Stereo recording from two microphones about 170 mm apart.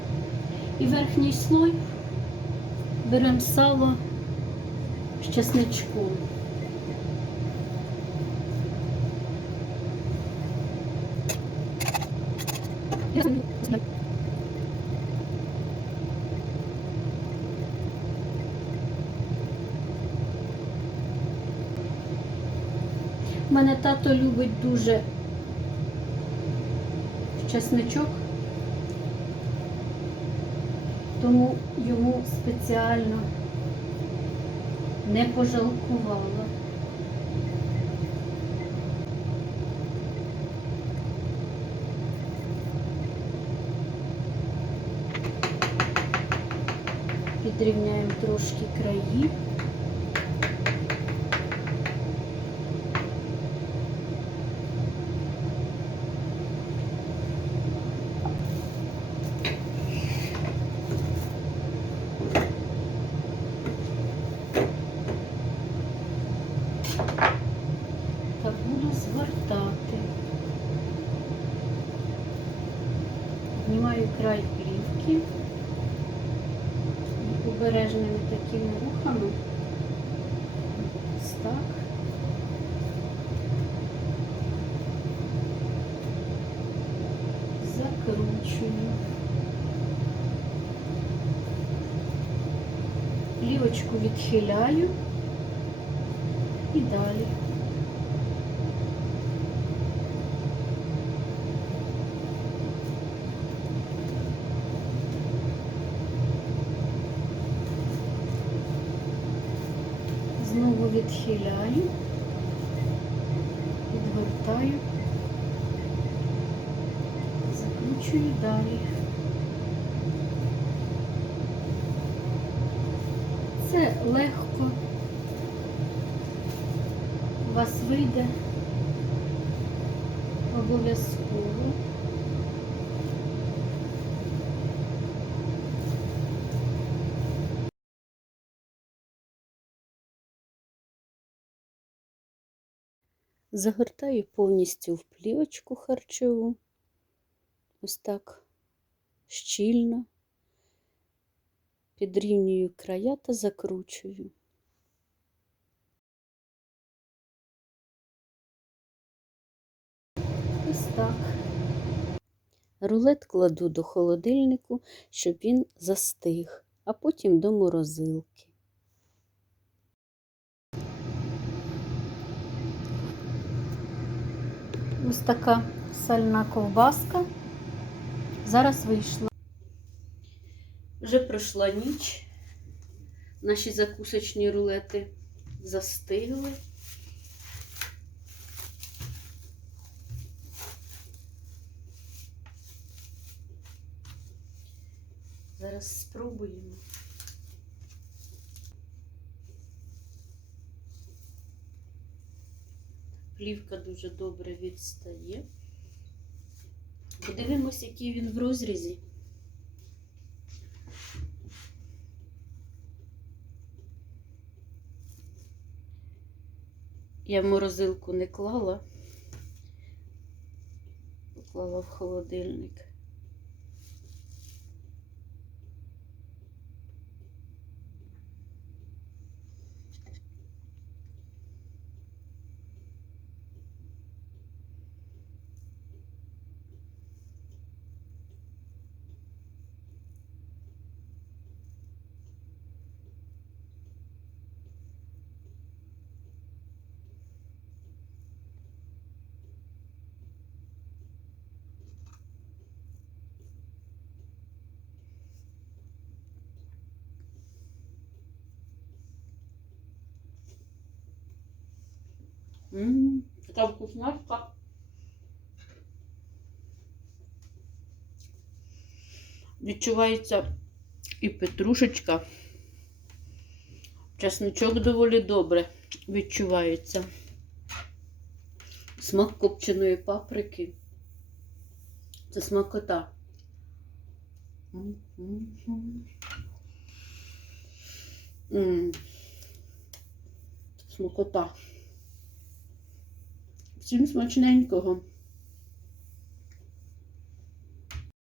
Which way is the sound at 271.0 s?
50° left (ahead or behind).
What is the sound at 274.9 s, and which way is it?
Speech, 35° left (ahead or behind).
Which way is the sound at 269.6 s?
40° left (ahead or behind).